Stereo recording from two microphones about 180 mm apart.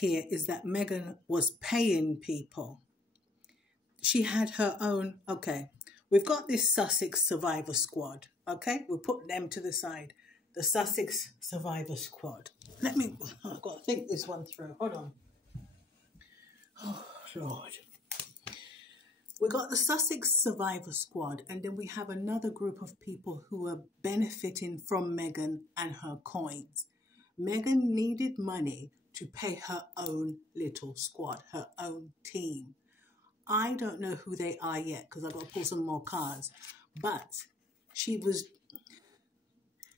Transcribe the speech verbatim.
here is that Meghan was paying people. She had her own, okay, we've got this Sussex Survivor Squad, okay? We'll put them to the side. The Sussex Survivor Squad. Let me, I've got to think this one through. Hold on. Oh, Lord. We got the Sussex Survivor Squad, and then we have another group of people who are benefiting from Meghan and her coins. Meghan needed money to pay her own little squad, her own team. I don't know who they are yet because I've got to pull some more cards. But she was,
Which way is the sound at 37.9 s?
20° right (ahead or behind).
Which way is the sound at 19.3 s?
20° right (ahead or behind).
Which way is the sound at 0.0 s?
5° right (ahead or behind).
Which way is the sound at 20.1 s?
15° right (ahead or behind).